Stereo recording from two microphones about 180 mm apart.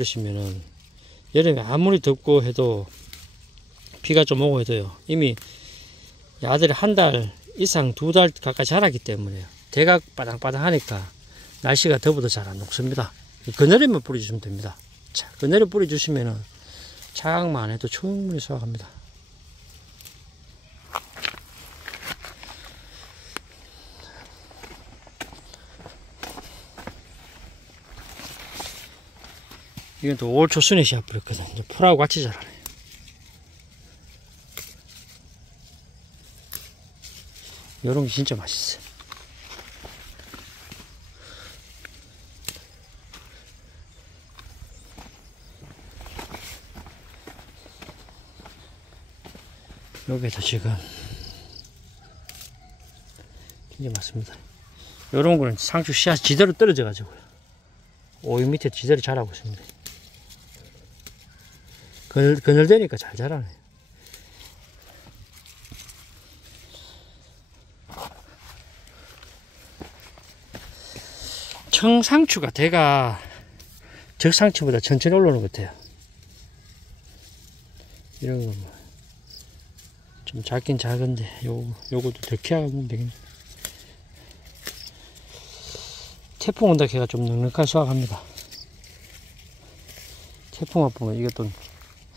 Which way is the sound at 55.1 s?
10° right (ahead or behind).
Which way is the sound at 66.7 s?
30° right (ahead or behind).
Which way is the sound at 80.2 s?
Centre (ahead or behind).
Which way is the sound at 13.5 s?
25° right (ahead or behind).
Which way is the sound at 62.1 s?
20° left (ahead or behind).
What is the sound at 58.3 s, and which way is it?
Speech, 10° left (ahead or behind).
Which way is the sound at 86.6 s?
Centre (ahead or behind).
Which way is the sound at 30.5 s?
35° right (ahead or behind).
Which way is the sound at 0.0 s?
30° right (ahead or behind).